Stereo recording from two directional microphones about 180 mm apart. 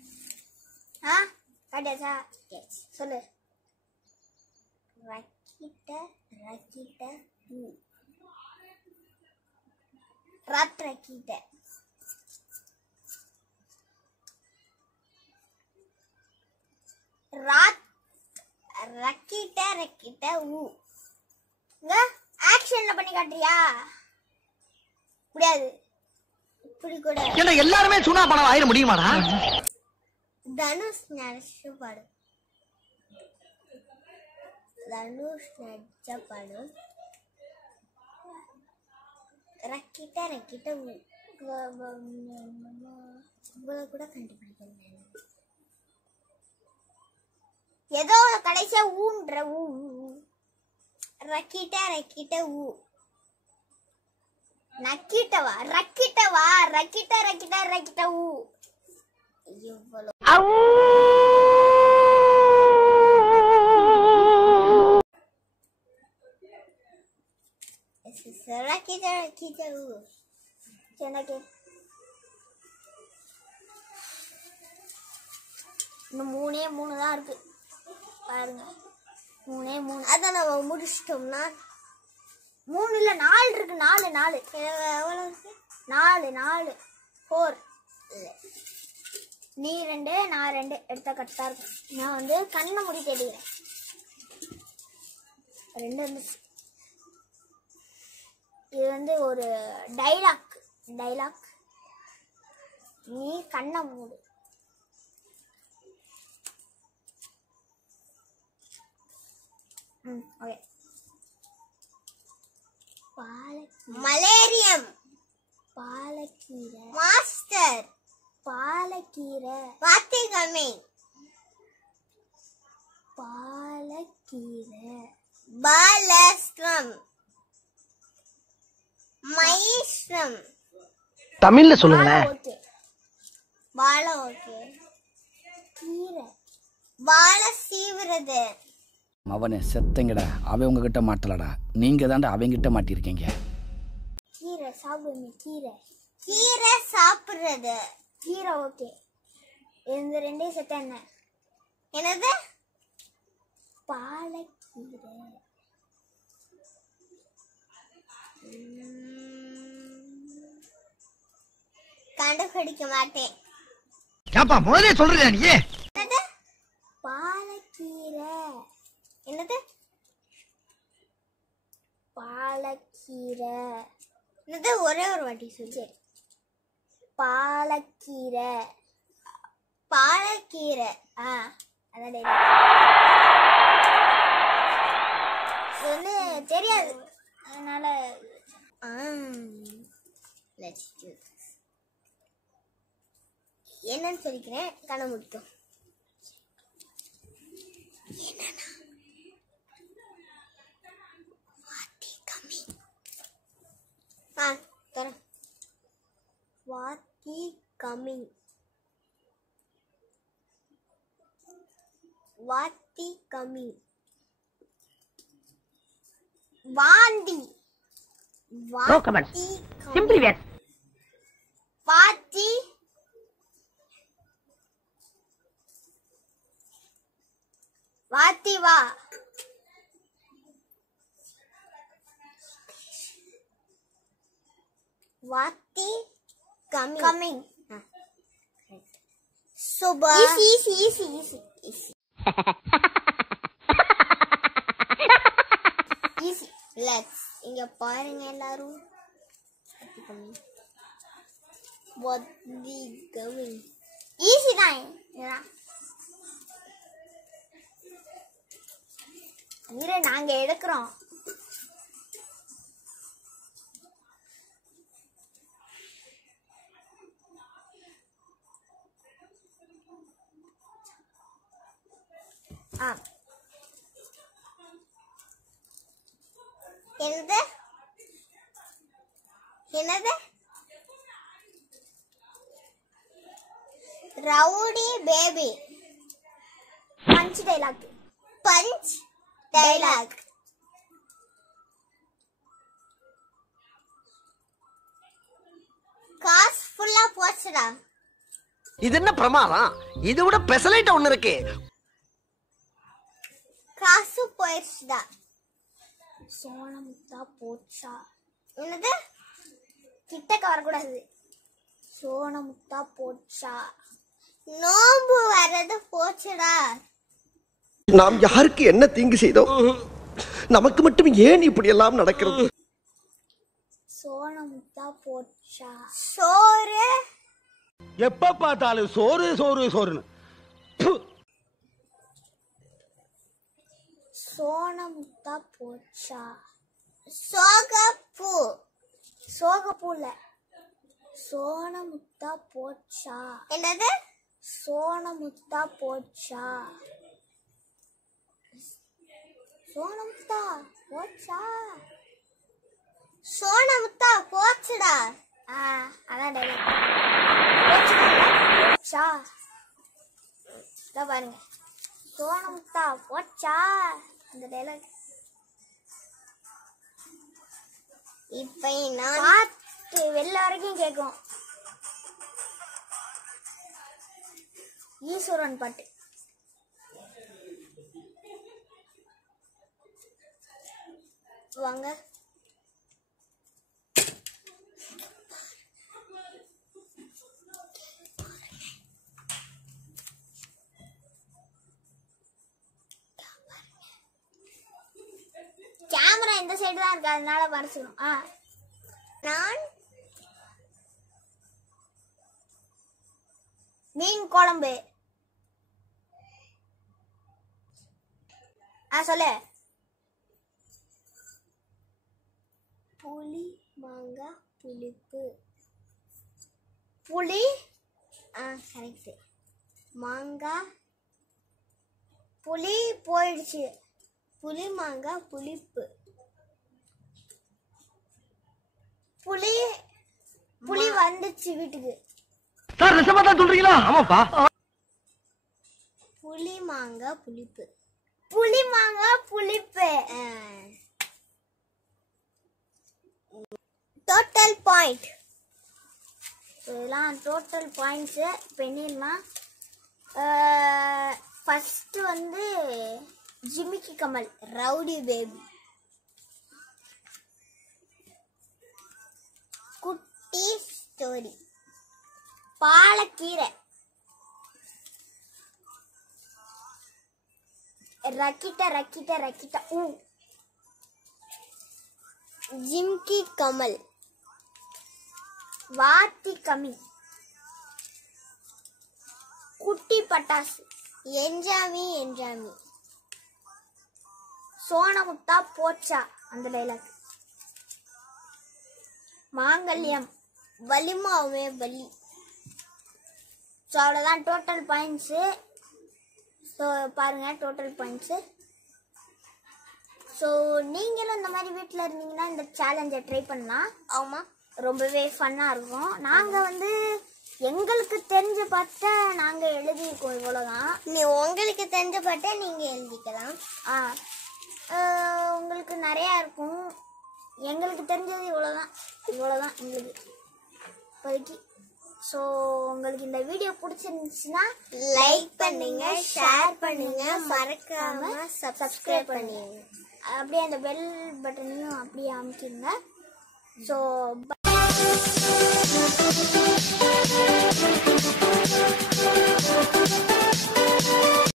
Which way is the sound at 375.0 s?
20° right (ahead or behind).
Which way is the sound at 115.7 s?
10° right (ahead or behind).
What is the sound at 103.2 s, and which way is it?
A child's voice, 15° right (ahead or behind).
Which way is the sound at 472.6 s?
25° left (ahead or behind).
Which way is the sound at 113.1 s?
5° right (ahead or behind).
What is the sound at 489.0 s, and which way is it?
A child's voice, 25° right (ahead or behind).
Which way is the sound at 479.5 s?
25° right (ahead or behind).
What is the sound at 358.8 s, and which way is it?
A child's voice, 15° right (ahead or behind).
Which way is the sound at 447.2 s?
15° right (ahead or behind).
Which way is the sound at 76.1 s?
25° right (ahead or behind).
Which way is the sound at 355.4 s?
15° right (ahead or behind).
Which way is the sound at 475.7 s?
15° right (ahead or behind).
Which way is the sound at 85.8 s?
15° right (ahead or behind).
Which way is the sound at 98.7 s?
20° right (ahead or behind).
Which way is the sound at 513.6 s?
20° right (ahead or behind).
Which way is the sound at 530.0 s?
20° right (ahead or behind).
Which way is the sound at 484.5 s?
20° right (ahead or behind).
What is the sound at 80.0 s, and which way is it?
A child's voice, 15° left (ahead or behind).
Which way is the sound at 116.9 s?
5° left (ahead or behind).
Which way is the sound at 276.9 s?
15° left (ahead or behind).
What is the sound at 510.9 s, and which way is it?
A child's voice, 15° left (ahead or behind).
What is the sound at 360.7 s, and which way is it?
A child's voice, 20° right (ahead or behind).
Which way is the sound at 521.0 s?
20° right (ahead or behind).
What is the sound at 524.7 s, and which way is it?
A child's voice, 15° left (ahead or behind).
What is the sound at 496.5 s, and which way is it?
A child's voice, 25° right (ahead or behind).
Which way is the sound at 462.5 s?
25° right (ahead or behind).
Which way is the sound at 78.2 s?
25° right (ahead or behind).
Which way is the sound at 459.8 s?
20° left (ahead or behind).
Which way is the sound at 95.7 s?
15° right (ahead or behind).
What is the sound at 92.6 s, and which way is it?
A child's voice, 15° right (ahead or behind).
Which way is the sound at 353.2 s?
20° left (ahead or behind).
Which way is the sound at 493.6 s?
20° right (ahead or behind).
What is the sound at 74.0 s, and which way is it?
Music, 20° right (ahead or behind).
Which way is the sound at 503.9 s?
Centre (ahead or behind).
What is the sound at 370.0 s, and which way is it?
A child's voice, 20° right (ahead or behind).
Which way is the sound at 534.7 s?
Centre (ahead or behind).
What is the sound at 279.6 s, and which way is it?
Babbling, 15° left (ahead or behind).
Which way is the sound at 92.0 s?
30° right (ahead or behind).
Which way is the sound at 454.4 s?
20° left (ahead or behind).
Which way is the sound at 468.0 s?
20° right (ahead or behind).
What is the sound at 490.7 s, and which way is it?
A child's voice, 20° left (ahead or behind).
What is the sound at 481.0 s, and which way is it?
A child's voice, 20° left (ahead or behind).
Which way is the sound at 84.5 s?
10° left (ahead or behind).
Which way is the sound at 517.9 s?
25° right (ahead or behind).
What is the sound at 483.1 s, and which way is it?
Finger snapping, 5° left (ahead or behind).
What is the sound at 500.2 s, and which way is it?
A child's voice, 20° right (ahead or behind).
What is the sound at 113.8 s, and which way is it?
A child's voice, 10° left (ahead or behind).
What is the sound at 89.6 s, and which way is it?
A child's voice, 20° right (ahead or behind).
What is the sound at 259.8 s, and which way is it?
Speech, 15° right (ahead or behind).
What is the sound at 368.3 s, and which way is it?
A child's voice, 20° left (ahead or behind).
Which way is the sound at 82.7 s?
15° right (ahead or behind).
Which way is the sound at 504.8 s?
20° right (ahead or behind).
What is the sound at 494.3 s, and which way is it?
Speech, 20° right (ahead or behind).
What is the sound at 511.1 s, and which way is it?
A child's voice, centre (ahead or behind).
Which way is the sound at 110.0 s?
20° right (ahead or behind).